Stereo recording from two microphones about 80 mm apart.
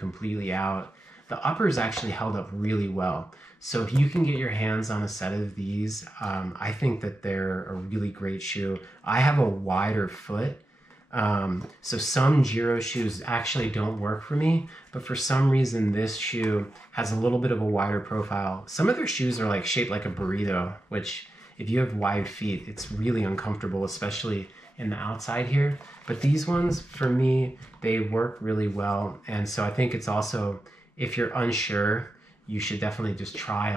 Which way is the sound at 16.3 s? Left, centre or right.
Left.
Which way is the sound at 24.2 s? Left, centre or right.
Centre.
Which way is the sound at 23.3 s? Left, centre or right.
Centre.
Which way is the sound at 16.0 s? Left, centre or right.
Centre.